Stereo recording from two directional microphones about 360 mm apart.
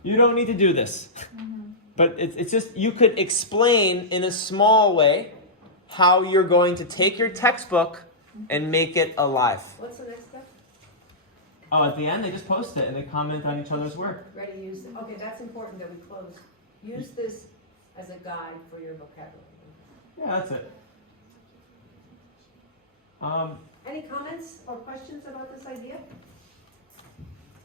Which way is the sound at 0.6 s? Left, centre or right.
Centre.